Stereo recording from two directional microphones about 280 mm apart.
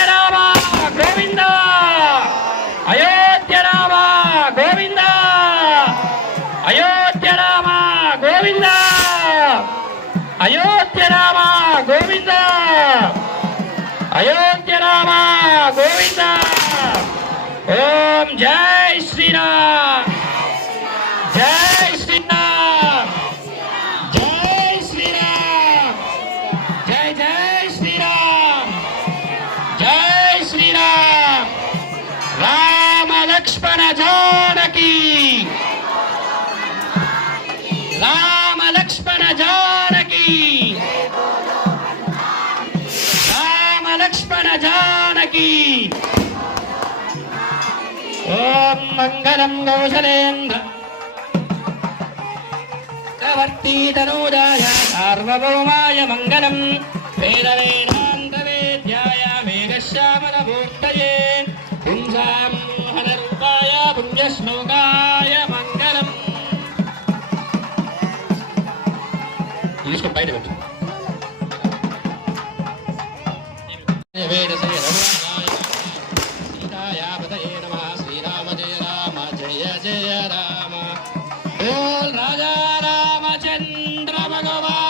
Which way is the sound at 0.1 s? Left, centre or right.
Centre.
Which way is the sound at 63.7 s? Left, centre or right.
Centre.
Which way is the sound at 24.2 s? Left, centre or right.
Right.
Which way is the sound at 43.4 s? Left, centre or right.
Centre.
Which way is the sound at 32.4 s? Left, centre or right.
Centre.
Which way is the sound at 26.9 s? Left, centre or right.
Right.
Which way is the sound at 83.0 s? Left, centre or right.
Centre.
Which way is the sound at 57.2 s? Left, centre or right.
Centre.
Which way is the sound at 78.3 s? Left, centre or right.
Centre.